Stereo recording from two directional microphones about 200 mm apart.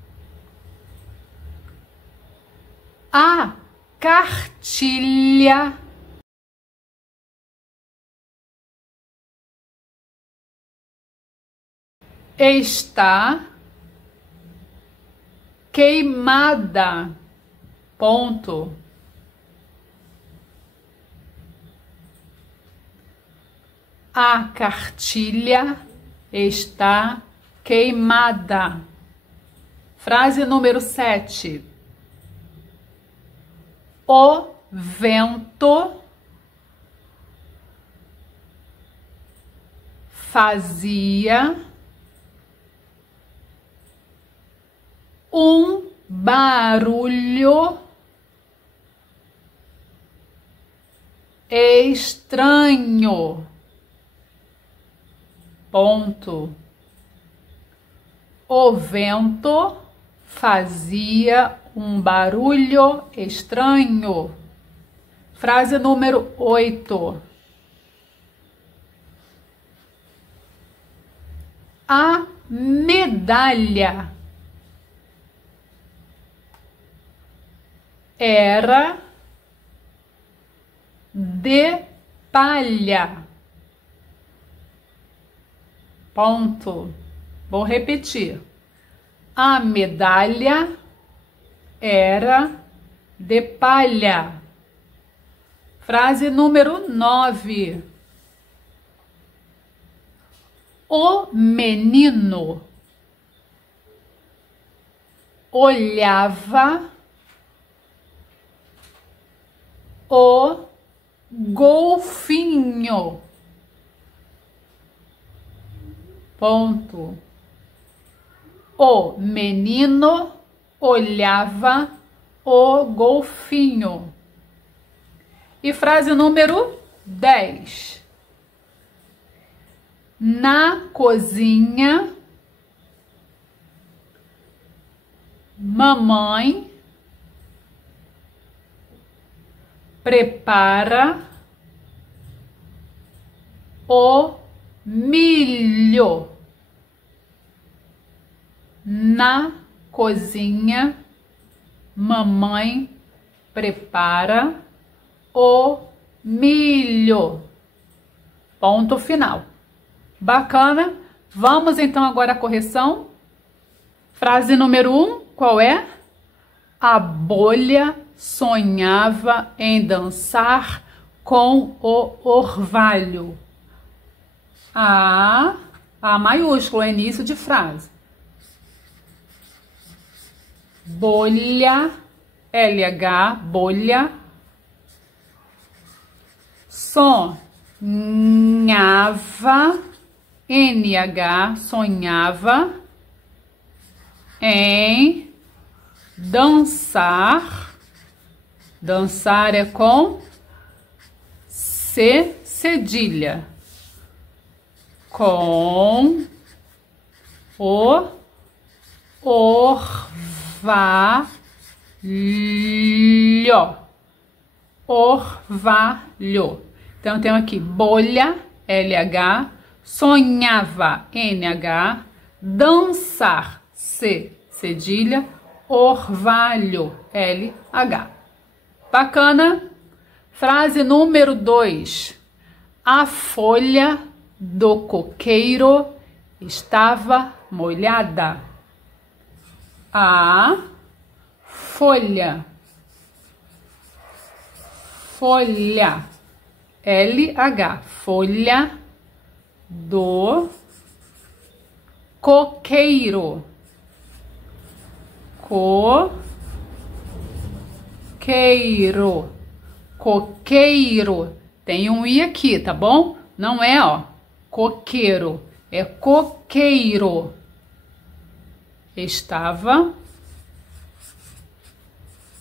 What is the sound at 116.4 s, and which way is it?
Speech, centre (ahead or behind).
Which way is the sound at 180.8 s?
20° right (ahead or behind).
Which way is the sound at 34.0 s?
Centre (ahead or behind).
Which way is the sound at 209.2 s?
5° left (ahead or behind).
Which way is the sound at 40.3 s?
Centre (ahead or behind).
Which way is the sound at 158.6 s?
5° left (ahead or behind).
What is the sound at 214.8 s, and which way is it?
A woman's voice, 5° left (ahead or behind).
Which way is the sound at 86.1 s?
5° left (ahead or behind).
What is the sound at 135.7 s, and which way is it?
A woman's voice, 5° left (ahead or behind).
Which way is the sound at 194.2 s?
5° right (ahead or behind).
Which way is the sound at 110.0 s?
5° left (ahead or behind).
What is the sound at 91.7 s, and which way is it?
A woman's voice, 5° left (ahead or behind).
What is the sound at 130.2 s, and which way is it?
A woman's voice, 5° left (ahead or behind).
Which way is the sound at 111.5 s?
Centre (ahead or behind).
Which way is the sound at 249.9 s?
10° right (ahead or behind).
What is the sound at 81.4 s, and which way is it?
A woman's voice, 5° left (ahead or behind).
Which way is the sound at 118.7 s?
Centre (ahead or behind).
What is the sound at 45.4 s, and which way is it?
A woman's voice, 5° left (ahead or behind).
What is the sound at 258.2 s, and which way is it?
A woman's voice, 10° right (ahead or behind).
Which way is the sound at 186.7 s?
15° right (ahead or behind).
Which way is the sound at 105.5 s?
Centre (ahead or behind).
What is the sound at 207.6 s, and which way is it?
Speech, centre (ahead or behind).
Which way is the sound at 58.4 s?
Centre (ahead or behind).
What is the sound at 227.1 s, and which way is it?
A woman's voice, 10° left (ahead or behind).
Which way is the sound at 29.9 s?
Centre (ahead or behind).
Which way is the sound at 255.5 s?
10° right (ahead or behind).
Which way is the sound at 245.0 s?
20° right (ahead or behind).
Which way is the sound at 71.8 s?
5° left (ahead or behind).